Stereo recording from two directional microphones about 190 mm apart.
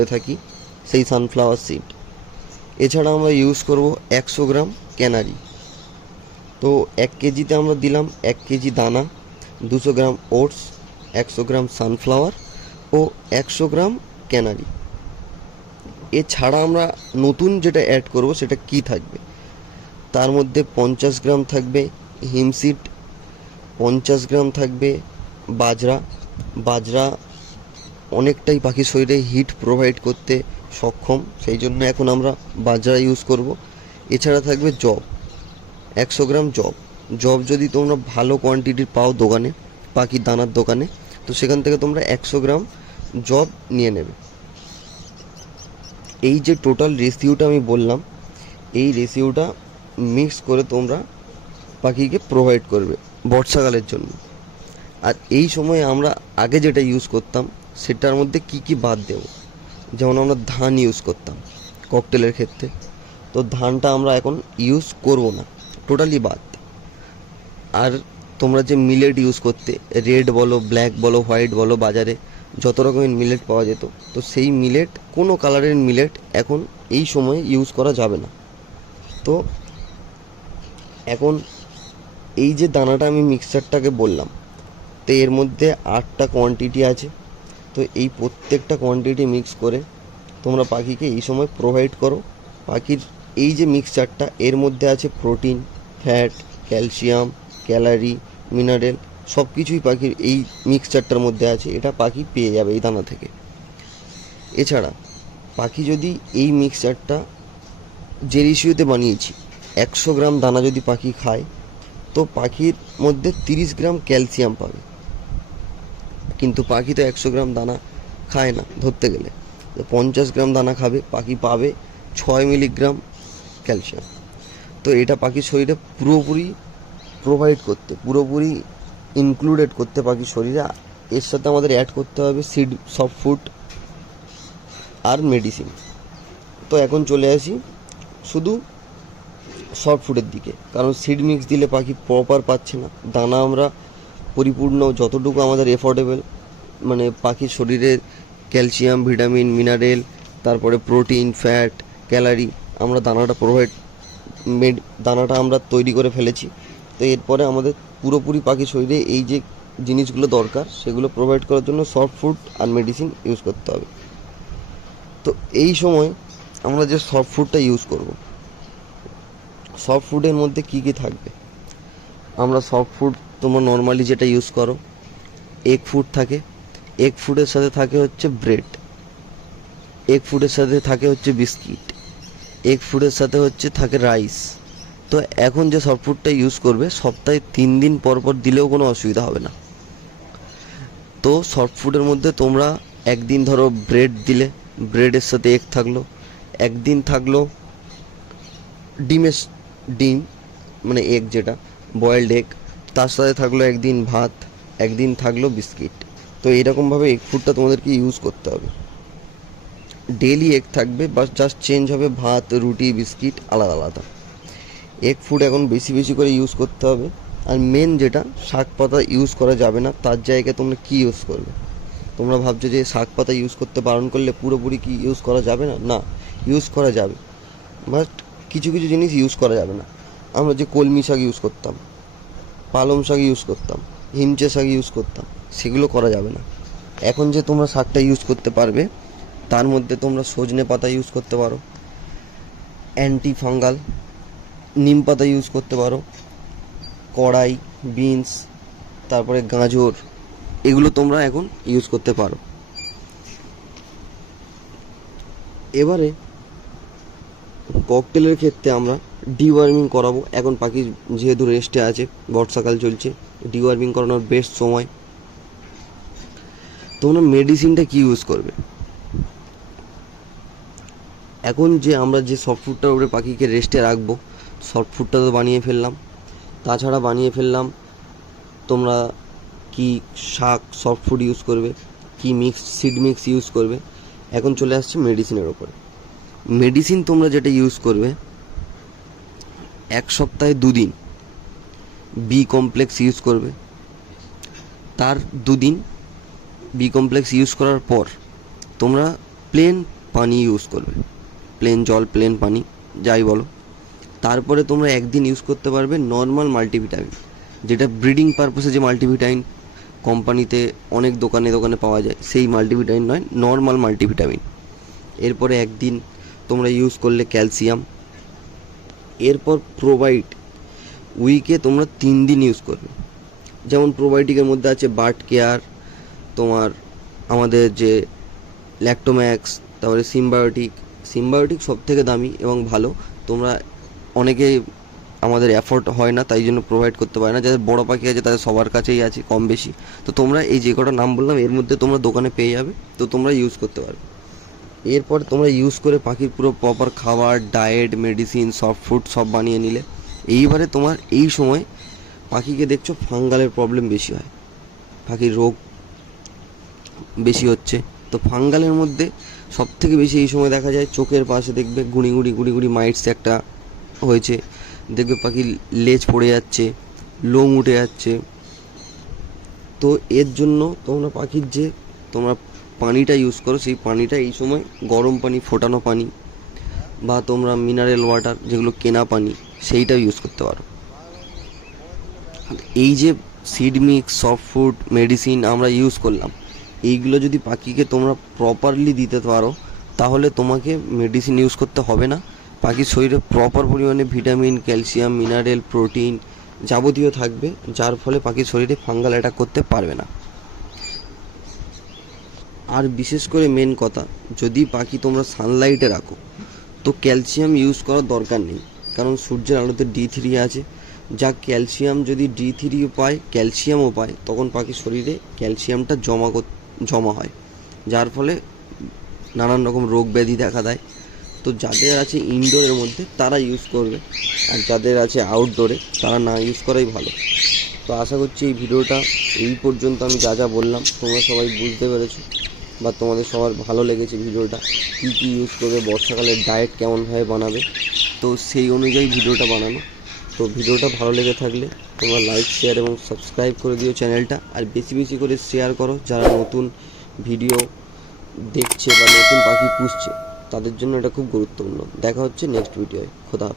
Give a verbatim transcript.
থাকি সেই sunflower seed. এছাড়া আমরা ইউজ করব একশো গ্রাম ক্যানারি। তো এক কেজিতে আমরা দিলাম এক কেজি দানা, দুশো গ্রাম ওটস, একশো গ্রাম সানফ্লাওয়ার ও একশো গ্রাম ক্যানারি। এছাড়া আমরা নতুন যেটা অ্যাড করব সেটা কি থাকবে, তার মধ্যে পঞ্চাশ গ্রাম থাকবে হিমসিড, পঞ্চাশ গ্রাম থাকবে বাজরা। বাজরা অনেকটাই পাখির শরীরে হিট প্রোভাইড করতে সক্ষম, সেই জন্য এখন আমরা বাজরা ইউজ করব। এছাড়া থাকবে জব, একশো গ্রাম জব। জব যদি তোমরা ভালো কোয়ান্টিটির পাও দোকানে, পাখির দানার দোকানে, তো সেখান থেকে তোমরা একশো গ্রাম জব নিয়ে নেবে। এই যে টোটাল রেসিওটা আমি বললাম, এই রেসিওটা মিক্স করে তোমরা পাখিকে প্রোভাইড করবে বর্ষাকালের জন্য। আর এই সময় আমরা আগে যেটা ইউজ করতাম সেটার মধ্যে কি কি বাদ দেব, যেমন আমরা ধান ইউজ করতাম ককটেলের ক্ষেত্রে, তো ধানটা আমরা এখন ইউজ করব না, টোটালি বাদ। আর তোমরা যে মিলেট ইউজ করতে, রেড বলো, ব্ল্যাক বলো, হোয়াইট বলো, বাজারে যত রকমের মিলেট পাওয়া যেত, তো সেই মিলেট, কোনো কালারের মিলেট এখন এই সময় ইউজ করা যাবে না। তো এখন এই যে দানাটা আমি মিক্সচারটাকে বললাম, তো এর মধ্যে আটটা কোয়ান্টিটি আছে। তো এই প্রত্যেকটা কোয়ান্টিটি মিক্স করে তোমরা পাখিকে এই সময় প্রোভাইড করো। পাখির এই যে মিক্সচারটা, এর মধ্যে আছে protein, fat, calcium, calorie, mineral, সব কিছুই পাখির এই মিক্সচারটার মধ্যে আছে। এটা পাখি পেয়ে যাবে এই দানা থেকে। এছাড়া পাখি যদি এই মিক্সচারটা যে রেশিওতে বানিয়েছি, একশো গ্রাম দানা যদি পাখি খায়, তো পাখির মধ্যে তিরিশ গ্রাম ক্যালসিয়াম পাবে। কিন্তু পাখি তো একশো গ্রাম দানা খায় না, ধরতে গেলে পঞ্চাশ গ্রাম দানা খাবে, পাখি পাবে ছয় মিলিগ্রাম ক্যালসিয়াম। তো এটা পাখির শরীরে পুরোপুরি প্রোভাইড করতে, পুরোপুরি ইনক্লুডেড করতে পাখির শরীরে, এর সাথে আমাদের অ্যাড করতে হবে সিড, সফট ফুড আর মেডিসিন। তো এখন চলে আসি শুধু সফট ফুডের দিকে, কারণ সিড মিক্স দিলে পাখি প্রপার পাচ্ছে না দানা। আমরা পরিপূর্ণ যতটুকু আমাদের এফোর্ডেবল, মানে পাখির শরীরের ক্যালসিয়াম, ভিটামিন, মিনারেল, তারপরে প্রোটিন, ফ্যাট, ক্যালারি, আমরা দানাটা প্রোভাইড মেড দানাটা আমরা তৈরি করে ফেলেছি। তো এরপরে আমাদের পুরোপুরি পাখির শরীরে এই যে জিনিসগুলো দরকার সেগুলো প্রোভাইড করার জন্য সফট ফুড আর মেডিসিন ইউজ করতে হবে। তো এই সময় আমরা যে সফট ফুডটা ইউজ করব, সফট ফুডের মধ্যে কী কী থাকবে, আমরা সফট ফুড তোমরা নর্মালি যেটা ইউজ করো, এগ ফুড থাকে, এগ ফুডের সাথে থাকে হচ্ছে ব্রেড, এগ ফুডের সাথে থাকে হচ্ছে বিস্কিট, এগ ফুডের সাথে হচ্ছে থাকে রাইস। তো এখন যে সফট ফুডটা ইউজ করবে সপ্তাহে তিন দিন পর পর দিলেও কোনো অসুবিধা হবে না। তো সফট ফুডের মধ্যে তোমরা একদিন ধরো ব্রেড দিলে, ব্রেডের সাথে এগ থাকলো, একদিন থাকলো ডিমের ডিম মানে এগ যেটা বয়েলড এগ, তার সাথে থাকলো একদিন ভাত, একদিন থাকলো বিস্কিট। তো এইরকমভাবে এগ ফুডটা তোমাদেরকে ইউজ করতে হবে। ডেলি এগ থাকবে, বাস জাস্ট চেঞ্জ হবে ভাত, রুটি, বিস্কিট আলাদা আলাদা। এগ ফুড এখন বেশি বেশি করে ইউজ করতে হবে। আর মেন যেটা, শাক পাতা ইউজ করা যাবে না, তার জায়গায় তোমরা কী ইউজ করবে? তোমরা ভাবছো যে শাক পাতা ইউজ করতে বারণ করলে পুরোপুরি কি ইউজ করা যাবে না? না, ইউজ করা যাবে, বাট কিছু কিছু জিনিস ইউজ করা যাবে না। আমরা যে কলমি শাক ইউজ করতাম, পালং শাক ইউজ করতাম, হিমচে শাক ইউজ করতাম, সেগুলো করা যাবে না। এখন যে তোমরা শাকটা ইউজ করতে পারবে তার মধ্যে তোমরা সজনে পাতা ইউজ করতে পারো, অ্যান্টি ফাঙ্গাল নিম পাতা ইউজ করতে পারো, কড়াই, বিনস, তারপরে গাজর, এগুলো তোমরা এখন ইউজ করতে পারো। এবারে ককটেলের ক্ষেত্রে আমরা ডিওয়ার্মিং করাবো। এখন পাখি যেহেতু রেস্টে আছে, বর্ষাকাল চলছে, ডিওয়ার্মিং করানোর বেস্ট সময়। তোমরা মেডিসিনটা কি ইউজ করবে? এখন যে আমরা যে সফট ফুডটার উপরে পাখিকে রেস্টে রাখবো, সফট ফুডটা তো বানিয়ে ফেললাম, তাছাড়া বানিয়ে ফেললাম তোমরা কি শাক সফট ফুড ইউজ করবে, কি মিক্স সিড মিক্স ইউজ করবে। এখন চলে আসছে মেডিসিনের ওপরে। মেডিসিন তোমরা যেটা ইউজ করবে, এক সপ্তাহে দুদিন বি কমপ্লেক্স ইউজ করবে। তার দুদিন বি কমপ্লেক্স ইউজ করার পর তোমরা প্লেন পানি ইউজ করবে, প্লেন জল, প্লেন পানি, যাই বলো। তারপরে তোমরা একদিন ইউজ করতে পারবে নর্মাল মাল্টিভিটামিন, যেটা ব্রিডিং পারপাসে যে মাল্টিভিটামিন কোম্পানিতে অনেক দোকানে দোকানে পাওয়া যায়, সেই মাল্টিভিটামিন নয়, নর্মাল মাল্টিভিটামিন। এরপরে একদিন তোমরা ইউজ করলে ক্যালসিয়াম। এরপর প্রোবায়োটিক উইকে তোমরা তিন দিন ইউজ করবে। যেমন প্রোবায়োটিকের মধ্যে আছে বার্ড কেয়ার, তোমার আমাদের যে ল্যাক্টোম্যাক্স, তারপরে সিম্বায়োটিক। সিম্বায়োটিক সব থেকে দামি এবং ভালো, তোমরা অনেকে আমাদের অ্যাফোর্ড হয় না, তাই জন্য প্রোভাইড করতে পারে না। যাদের বড় পাখি আছে তাদের সবার কাছেই আছে কম বেশি। তো তোমরা এই যে কটা নাম বললাম এর মধ্যে তোমরা দোকানে পেয়ে যাবে, তো তোমরা ইউজ করতে পারবে। এরপর তোমরা ইউজ করে পাখির পুরো প্রপার খাবার, ডায়েট, মেডিসিন, সফট ফুড সব বানিয়ে নিলে। এইবারে তোমার এই সময় পাখিকে দেখছো ফাঙ্গালের প্রবলেম বেশি হয়, পাখির রোগ বেশি হচ্ছে। তো ফাঙ্গালের মধ্যে সব থেকে বেশি এই সময় দেখা যায় চোখের পাশে দেখবে গুঁড়ি গুঁড়ি গুঁড়ি গুঁড়ি মাইটস একটা হয়েছে, দেখবে পাখির লেজ পড়ে যাচ্ছে, লোম উঠে যাচ্ছে। তো এর জন্য তোমরা পাখির যে তোমরা পানিটা ইউজ করো, সেই পানিটা এই সময় গরম পানি, ফোটানো পানি বা তোমরা মিনারেল ওয়াটার যেগুলো কেনা পানি, সেইটাও ইউজ করতে পারো। এই যে seed mix, soft food, medicine আমরা ইউজ করলাম, এইগুলো যদি পাখিকে তোমরা প্রপারলি দিতে পারো তাহলে তোমাকে মেডিসিন ইউজ করতে হবে না। পাখির শরীরে প্রপার পরিমাণে ভিটামিন, ক্যালসিয়াম, মিনারেল, প্রোটিন যাবতীয় থাকবে, যার ফলে পাখির শরীরে ফাঙ্গাল অ্যাটাক করতে পারবে না। আর বিশেষ করে মেন কথা, যদি পাখি তোমরা সানলাইটে রাখো তো ক্যালসিয়াম ইউজ করার দরকার নেই, কারণ সূর্যের আলোতে ডি থ্রি আছে, যা ক্যালসিয়াম যদি ডি থ্রিও পায়, ক্যালসিয়ামও পায়, তখন পাখির শরীরে ক্যালসিয়ামটা জমা জমা হয়, যার ফলে নানান রকম রোগ ব্যাধি দেখা দেয়। তো যাদের আছে ইনডোরের মধ্যে তারা ইউজ করবে, আর যাদের আছে আউটডোরে তারা না ইউজ করাই ভালো। তো আশা করছি এই ভিডিওটা এই পর্যন্ত আমি যা যা বললাম তোমরা সবাই বুঝতে পেরেছো, বা তোমাদের সবার ভালো লেগেছে ভিডিওটা। কী কী ইউজ করবে, বর্ষাকালের ডায়েট কেমনভাবে বানাবে, তো সেই অনুযায়ী ভিডিওটা বানানো। তো ভিডিওটা ভালো লেগে থাকলে তোমরা লাইক, শেয়ার এবং সাবস্ক্রাইব করে দিও চ্যানেলটা, আর বেশি বেশি করে শেয়ার করো। যারা নতুন ভিডিও দেখছে বা নতুন পাখি পুষছে তাদের জন্য এটা খুব গুরুত্বপূর্ণ। দেখা হচ্ছে নেক্সট ভিডিওয়। খোদা।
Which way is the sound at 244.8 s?
50° right (ahead or behind).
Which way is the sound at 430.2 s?
20° right (ahead or behind).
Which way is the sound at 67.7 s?
60° right (ahead or behind).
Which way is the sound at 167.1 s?
50° right (ahead or behind).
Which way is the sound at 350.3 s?
60° right (ahead or behind).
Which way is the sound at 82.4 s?
40° right (ahead or behind).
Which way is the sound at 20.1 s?
50° right (ahead or behind).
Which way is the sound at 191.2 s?
55° right (ahead or behind).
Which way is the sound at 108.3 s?
50° right (ahead or behind).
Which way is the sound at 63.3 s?
40° right (ahead or behind).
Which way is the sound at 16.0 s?
45° right (ahead or behind).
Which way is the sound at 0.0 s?
50° right (ahead or behind).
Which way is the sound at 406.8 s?
50° right (ahead or behind).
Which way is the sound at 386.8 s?
40° right (ahead or behind).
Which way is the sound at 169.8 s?
45° right (ahead or behind).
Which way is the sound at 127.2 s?
25° right (ahead or behind).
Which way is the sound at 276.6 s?
25° right (ahead or behind).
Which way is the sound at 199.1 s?
55° right (ahead or behind).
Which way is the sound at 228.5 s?
45° right (ahead or behind).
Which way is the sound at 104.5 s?
60° right (ahead or behind).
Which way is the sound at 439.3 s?
45° right (ahead or behind).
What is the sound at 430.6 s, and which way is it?
Speech, 35° right (ahead or behind).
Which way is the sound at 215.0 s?
60° right (ahead or behind).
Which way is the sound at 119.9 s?
45° right (ahead or behind).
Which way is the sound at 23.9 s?
50° right (ahead or behind).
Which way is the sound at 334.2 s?
55° right (ahead or behind).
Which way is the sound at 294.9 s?
55° right (ahead or behind).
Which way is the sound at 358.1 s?
50° right (ahead or behind).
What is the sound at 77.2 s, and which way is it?
Speech, 25° right (ahead or behind).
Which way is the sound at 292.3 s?
45° right (ahead or behind).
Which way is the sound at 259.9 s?
35° right (ahead or behind).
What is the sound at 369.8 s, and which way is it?
Speech, 45° right (ahead or behind).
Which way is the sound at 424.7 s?
35° right (ahead or behind).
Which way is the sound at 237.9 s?
45° right (ahead or behind).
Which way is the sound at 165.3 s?
45° right (ahead or behind).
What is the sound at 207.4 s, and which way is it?
Speech, 55° right (ahead or behind).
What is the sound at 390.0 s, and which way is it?
Speech, 55° right (ahead or behind).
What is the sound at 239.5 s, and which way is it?
Speech, 50° right (ahead or behind).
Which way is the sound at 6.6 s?
45° right (ahead or behind).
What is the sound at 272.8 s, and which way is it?
Speech, 60° right (ahead or behind).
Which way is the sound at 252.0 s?
50° right (ahead or behind).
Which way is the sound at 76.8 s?
40° right (ahead or behind).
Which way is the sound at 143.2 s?
35° right (ahead or behind).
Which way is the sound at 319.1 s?
35° right (ahead or behind).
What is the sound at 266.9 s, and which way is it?
Speech, 40° right (ahead or behind).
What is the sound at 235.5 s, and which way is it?
Speech, 55° right (ahead or behind).